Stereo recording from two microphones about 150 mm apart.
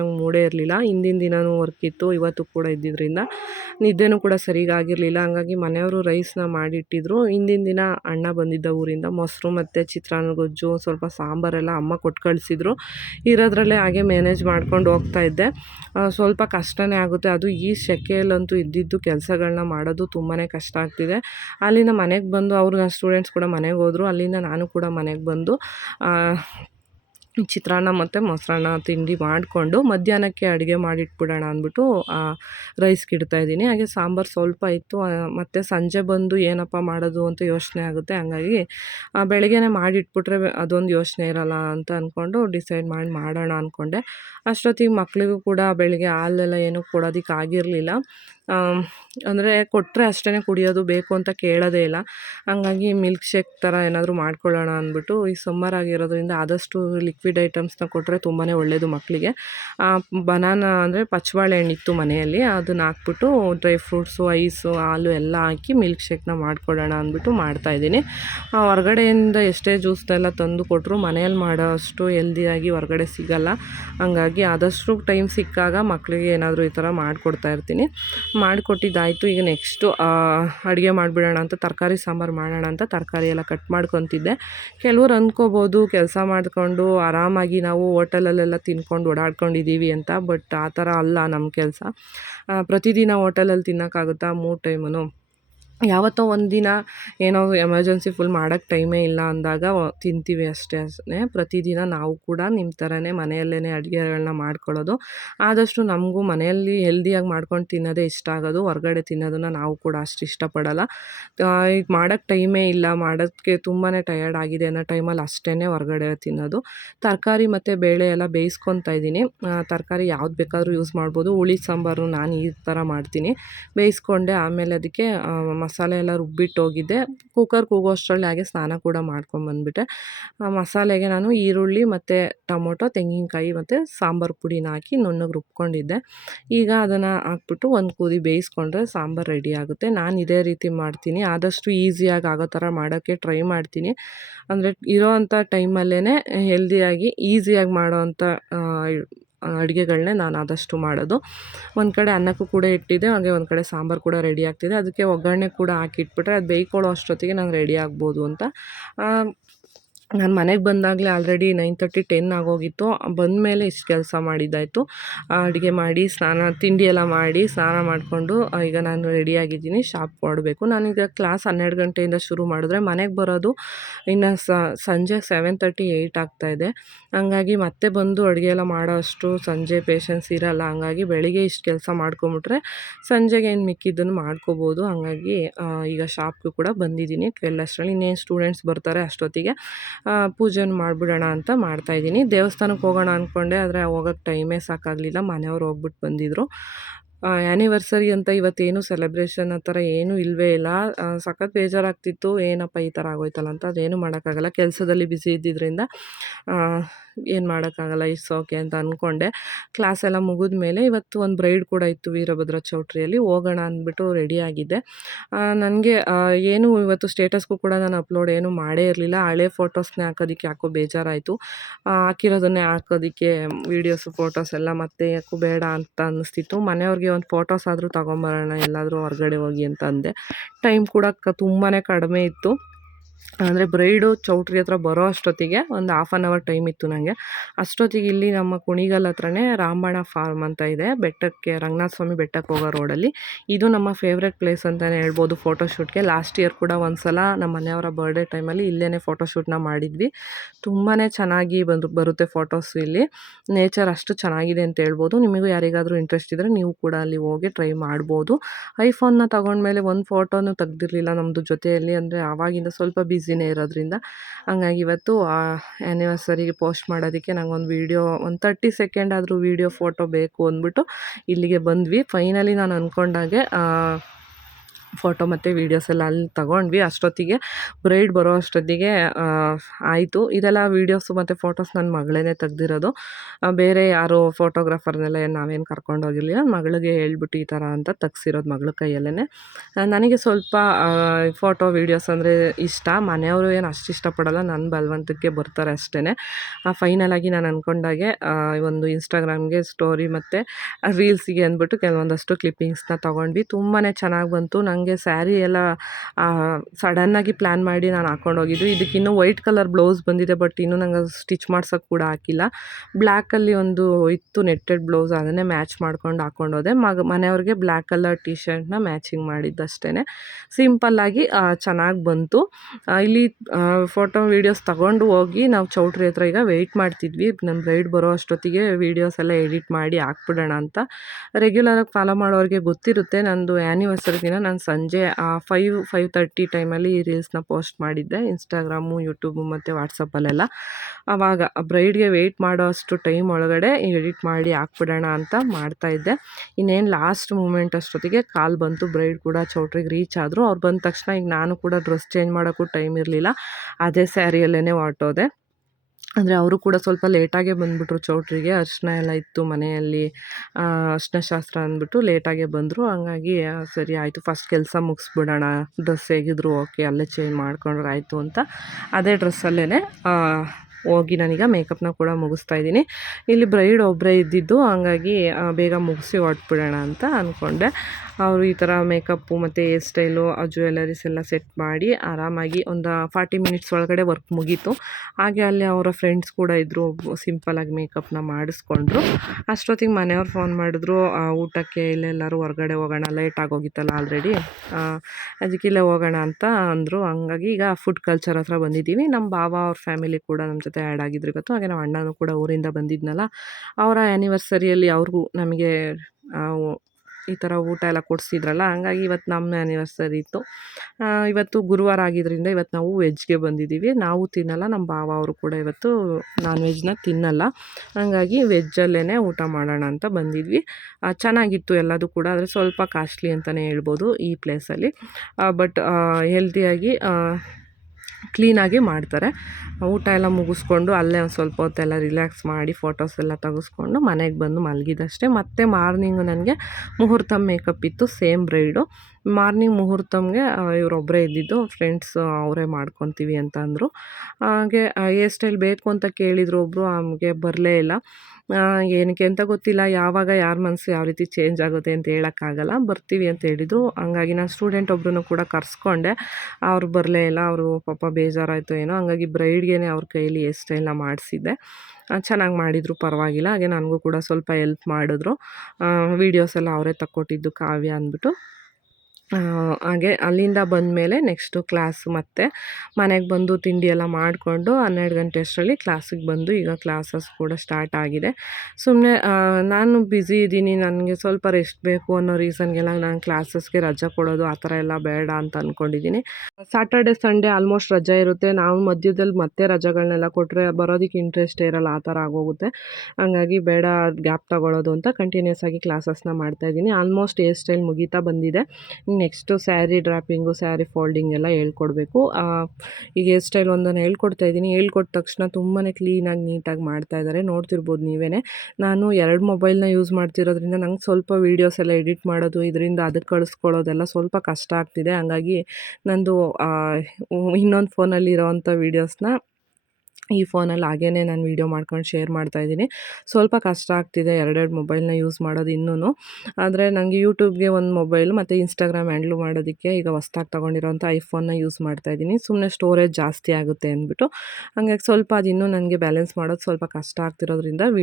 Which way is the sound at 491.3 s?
25° right (ahead or behind).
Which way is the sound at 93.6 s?
20° right (ahead or behind).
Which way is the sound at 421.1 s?
15° right (ahead or behind).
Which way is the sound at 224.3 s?
5° right (ahead or behind).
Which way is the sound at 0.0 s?
15° right (ahead or behind).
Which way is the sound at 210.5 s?
20° right (ahead or behind).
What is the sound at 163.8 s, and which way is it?
Speech, 20° right (ahead or behind).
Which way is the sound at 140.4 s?
20° right (ahead or behind).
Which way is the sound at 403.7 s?
25° right (ahead or behind).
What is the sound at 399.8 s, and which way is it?
Speech, 20° right (ahead or behind).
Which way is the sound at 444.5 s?
20° right (ahead or behind).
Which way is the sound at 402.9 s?
35° right (ahead or behind).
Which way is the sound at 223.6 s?
15° right (ahead or behind).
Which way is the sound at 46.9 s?
20° right (ahead or behind).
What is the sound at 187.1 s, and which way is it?
Speech, 20° right (ahead or behind).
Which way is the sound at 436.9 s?
5° right (ahead or behind).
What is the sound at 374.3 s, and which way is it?
Speech, 20° right (ahead or behind).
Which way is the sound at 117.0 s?
25° right (ahead or behind).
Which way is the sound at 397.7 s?
20° right (ahead or behind).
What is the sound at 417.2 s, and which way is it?
Speech, 25° right (ahead or behind).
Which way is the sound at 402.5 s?
20° right (ahead or behind).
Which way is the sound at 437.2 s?
20° right (ahead or behind).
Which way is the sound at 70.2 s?
20° right (ahead or behind).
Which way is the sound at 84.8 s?
35° right (ahead or behind).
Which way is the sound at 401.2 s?
25° right (ahead or behind).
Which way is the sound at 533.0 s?
30° right (ahead or behind).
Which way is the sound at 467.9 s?
25° right (ahead or behind).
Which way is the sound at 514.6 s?
20° right (ahead or behind).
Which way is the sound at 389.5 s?
5° right (ahead or behind).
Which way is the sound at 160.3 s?
15° right (ahead or behind).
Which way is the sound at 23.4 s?
20° right (ahead or behind).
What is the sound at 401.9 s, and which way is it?
Speech, 30° right (ahead or behind).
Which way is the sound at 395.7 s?
20° right (ahead or behind).